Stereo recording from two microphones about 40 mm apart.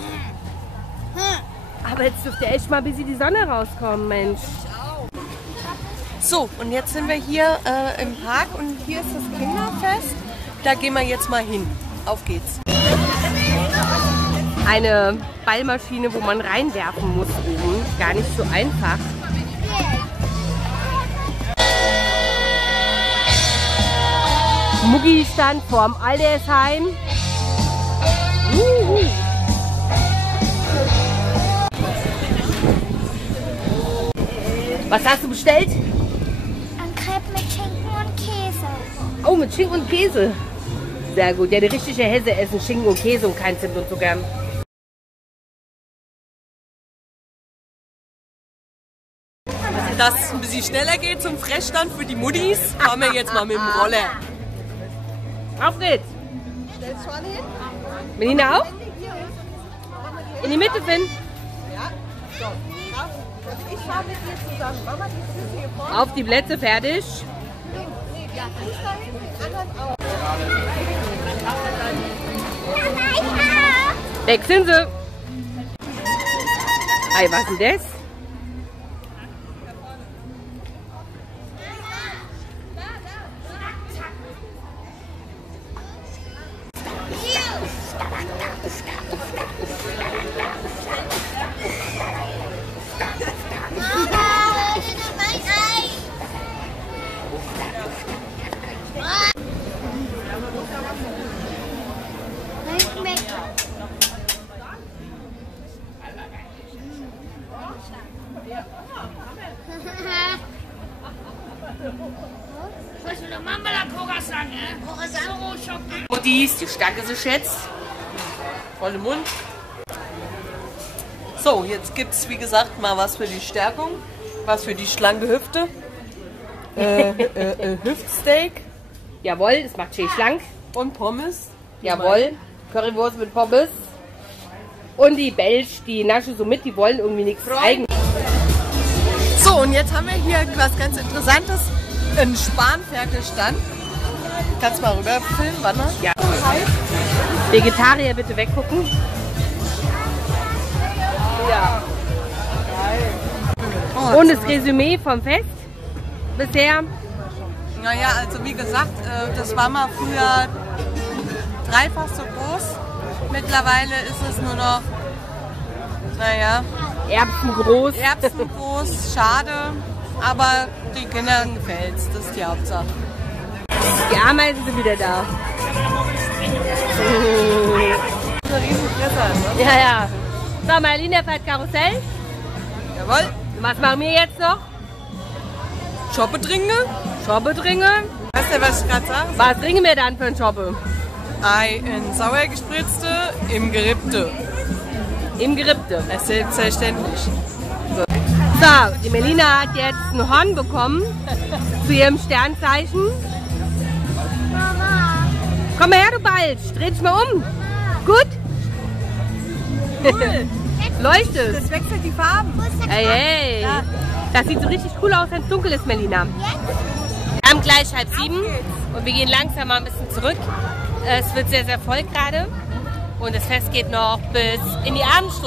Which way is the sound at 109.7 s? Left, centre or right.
Right.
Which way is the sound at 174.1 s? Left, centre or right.
Centre.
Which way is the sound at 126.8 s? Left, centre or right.
Left.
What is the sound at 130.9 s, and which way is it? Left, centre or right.
A woman's voice, left.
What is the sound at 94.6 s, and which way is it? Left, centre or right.
Child singing, centre.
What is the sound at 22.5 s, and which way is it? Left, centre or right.
Music, centre.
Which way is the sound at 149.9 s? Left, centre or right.
Centre.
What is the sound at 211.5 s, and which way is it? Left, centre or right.
Speech, right.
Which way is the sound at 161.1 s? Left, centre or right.
Centre.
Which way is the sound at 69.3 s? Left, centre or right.
Centre.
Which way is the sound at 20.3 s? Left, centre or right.
Centre.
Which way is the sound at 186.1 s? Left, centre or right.
Centre.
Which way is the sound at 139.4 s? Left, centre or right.
Centre.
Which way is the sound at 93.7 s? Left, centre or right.
Centre.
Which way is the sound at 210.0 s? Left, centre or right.
Centre.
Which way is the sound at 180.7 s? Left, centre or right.
Centre.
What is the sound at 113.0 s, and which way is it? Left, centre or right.
A woman's voice, centre.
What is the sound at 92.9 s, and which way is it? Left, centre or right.
Chatter, left.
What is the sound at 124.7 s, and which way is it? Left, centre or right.
A woman's voice, left.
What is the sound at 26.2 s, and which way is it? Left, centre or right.
Speech, left.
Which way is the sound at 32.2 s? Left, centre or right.
Centre.